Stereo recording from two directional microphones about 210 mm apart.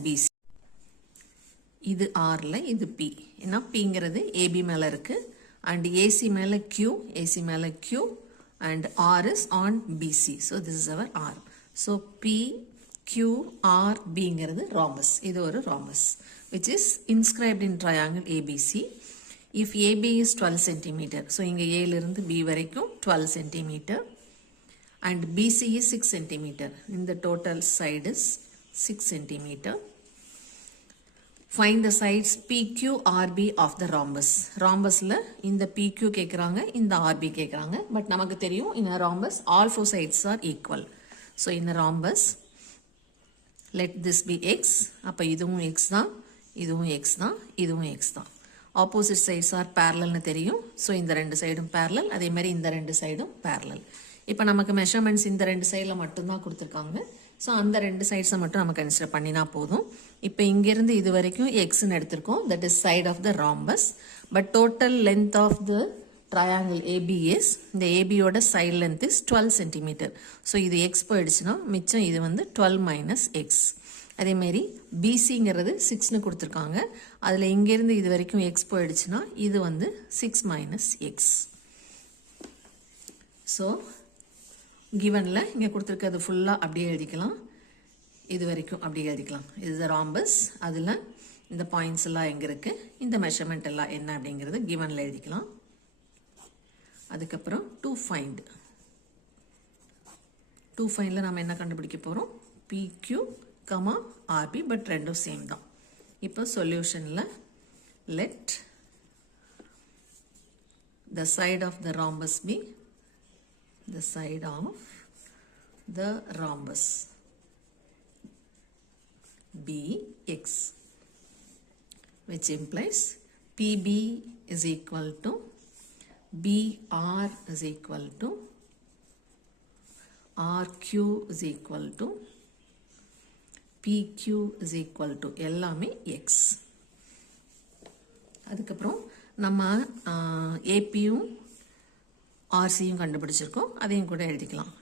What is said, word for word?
PC. இது ஆர்ல, இது B. ஏன்னா பிங்கிறது ஏபி மேல இருக்கு and ஏசி மேல Q, ஏசி மேல Q and R is on B C. So this is our R. So P Q R Bங்கிறது rhombus. இது ஒரு rhombus which is inscribed in triangle A B C. If A B is twelve centimeter, so இங்க A இருந்து B வரைக்கும் twelve centimeter and B C is six centimeter. In the total side is six centimeter. Find the sides P Q R B of the rhombus. Rhombusல இந்த P Q கேக்குறாங்க, இந்த R B கேக்குறாங்க. But நமக்கு தெரியும் in a rhombus all four sides are equal. So in a rhombus let this be x. அப்ப இதுவும் x தான், இதுவும் x தான், இதுவும் x தான். Opposite sides are parallel னு தெரியும். So இந்த ரெண்டு சைடும் parallel, அதே மாதிரி இந்த ரெண்டு சைடும் parallel. இப்போ நமக்கு measurements இந்த ரெண்டு சைடுல மட்டும் தான் கொடுத்திருக்காங்க. So அந்த ரெண்டு sides மட்டும் நம்ம கன்சிடர் பண்ணினா போதும். இப்போ இங்க இருந்து இது வரைக்கும் x ன்னு எடுத்துறோம். That is side of the rhombus. But total length of the triangle A B is, இந்த A B ஓட side length is twelve centimeter. So இது x போயிடுச்சுனா மிச்சம் இது வந்து twelve minus x. அதே மாதிரி B C ங்கிறது six ன்னு கொடுத்திருக்காங்க. அதுல இங்க இருந்து இது வரைக்கும் x போயிடுச்சுனா இது வந்து six minus x. So givenல இங்க கொடுத்திருக்கிறது ஃபுல்லா அப்படியே எழுதிக்கலாம். இது வரைக்கும் அப்படியே எழுதிக்கலாம். இது is a rhombus. அதுல இந்த பாயிண்ட்ஸ் எல்லாம் எங்க இருக்கு, இந்த மெஷர்மென்ட் எல்லாம் என்ன அப்படிங்கிறது givenல எழுதிக்கலாம். அதுக்கு அப்புறம் to find. to findல நாம என்ன கண்டுபிடிக்க போறோம்? P Q, R B, but ரெண்டும் சேம் தான். இப்போ சொல்யூஷன்ல let the side of the rhombus be the side of the rhombus be x, which implies P B is equal to B R is equal to R Q is equal to P Q is equal to எல்லாமே x. அதுக்கப்புறம் நம்ம A P யும் R C யும் கண்டுபிடிச்சிருக்கோம். அதையும் கூட எழுதிக்கலாம்.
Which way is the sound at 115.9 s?
45° right (ahead or behind).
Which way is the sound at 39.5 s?
35° right (ahead or behind).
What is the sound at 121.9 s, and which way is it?
A woman's voice, 50° right (ahead or behind).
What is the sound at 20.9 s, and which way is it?
A woman's voice, 50° right (ahead or behind).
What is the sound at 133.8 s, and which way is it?
Speech, 50° right (ahead or behind).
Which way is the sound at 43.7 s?
50° right (ahead or behind).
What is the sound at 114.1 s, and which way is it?
A woman's voice, 50° right (ahead or behind).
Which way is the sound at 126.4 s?
45° right (ahead or behind).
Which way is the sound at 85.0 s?
45° right (ahead or behind).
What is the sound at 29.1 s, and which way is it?
A woman's voice, 45° right (ahead or behind).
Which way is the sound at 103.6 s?
50° right (ahead or behind).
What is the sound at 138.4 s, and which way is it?
Speech, 40° right (ahead or behind).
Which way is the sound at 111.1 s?
50° right (ahead or behind).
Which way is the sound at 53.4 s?
45° right (ahead or behind).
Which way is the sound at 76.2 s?
50° right (ahead or behind).